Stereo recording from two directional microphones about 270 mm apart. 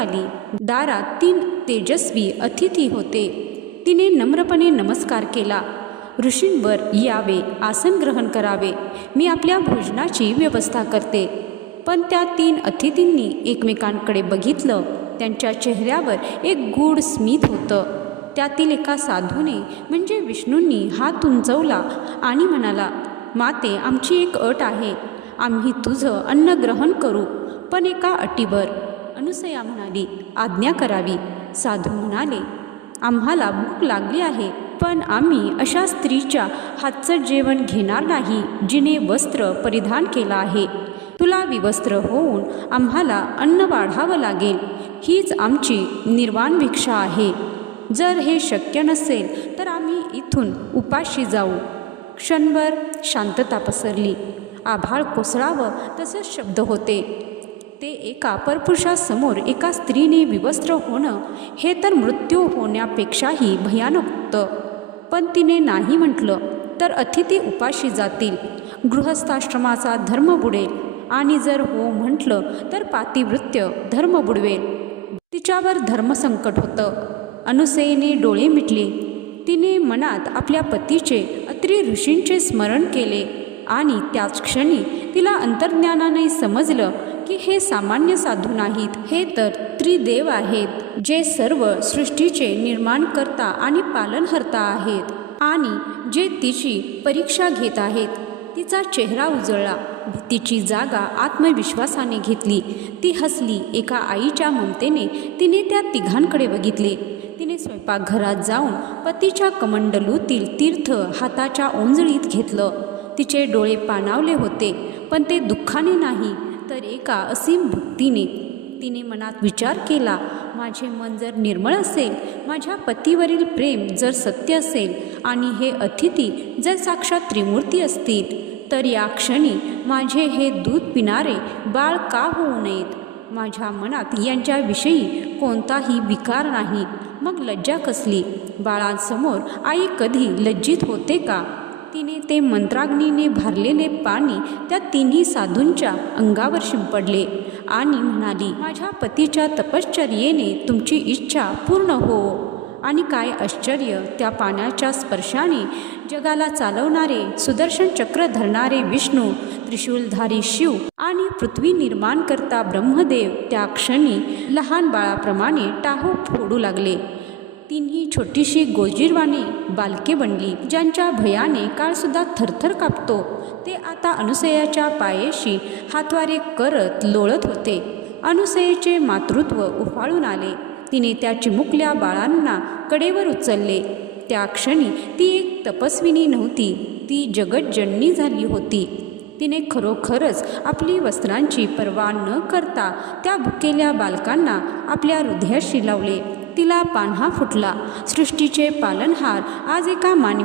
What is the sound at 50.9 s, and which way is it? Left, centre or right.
A woman's voice, right.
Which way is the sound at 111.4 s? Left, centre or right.
Right.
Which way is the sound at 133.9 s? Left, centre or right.
Right.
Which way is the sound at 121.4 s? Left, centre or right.
Right.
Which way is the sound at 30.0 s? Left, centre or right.
Right.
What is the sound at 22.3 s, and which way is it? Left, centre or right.
A woman's voice, right.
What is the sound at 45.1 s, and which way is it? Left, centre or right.
A woman's voice, right.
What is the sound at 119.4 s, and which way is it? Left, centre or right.
A woman's voice, right.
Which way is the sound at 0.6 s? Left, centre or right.
Right.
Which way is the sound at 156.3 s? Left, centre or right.
Right.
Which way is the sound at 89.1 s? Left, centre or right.
Right.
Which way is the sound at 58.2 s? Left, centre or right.
Right.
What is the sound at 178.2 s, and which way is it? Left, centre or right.
A woman's voice, right.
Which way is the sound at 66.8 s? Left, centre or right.
Right.